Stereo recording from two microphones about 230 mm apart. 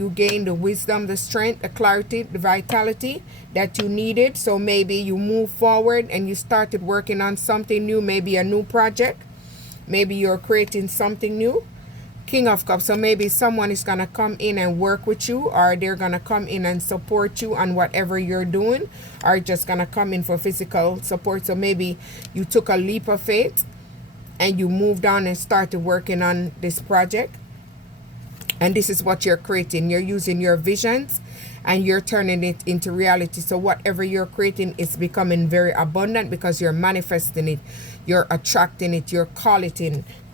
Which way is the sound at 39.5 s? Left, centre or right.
Right.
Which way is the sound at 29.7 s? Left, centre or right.
Right.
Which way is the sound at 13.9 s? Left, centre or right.
Right.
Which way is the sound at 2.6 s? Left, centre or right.
Right.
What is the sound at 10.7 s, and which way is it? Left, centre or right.
Speech, right.